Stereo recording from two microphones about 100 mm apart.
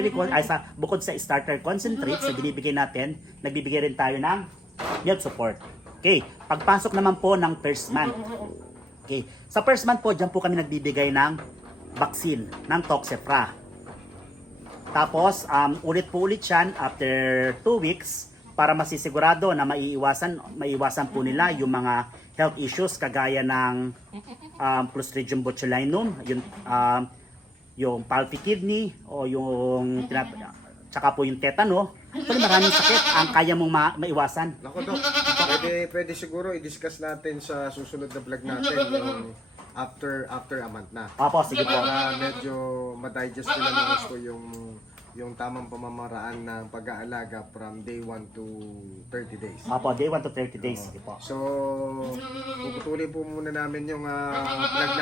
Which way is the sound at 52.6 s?
Centre (ahead or behind).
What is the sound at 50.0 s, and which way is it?
Speech, 30° right (ahead or behind).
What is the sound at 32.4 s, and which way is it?
Speech, 5° right (ahead or behind).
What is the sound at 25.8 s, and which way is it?
A man's voice, 20° right (ahead or behind).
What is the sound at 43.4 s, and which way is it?
Speech, 5° right (ahead or behind).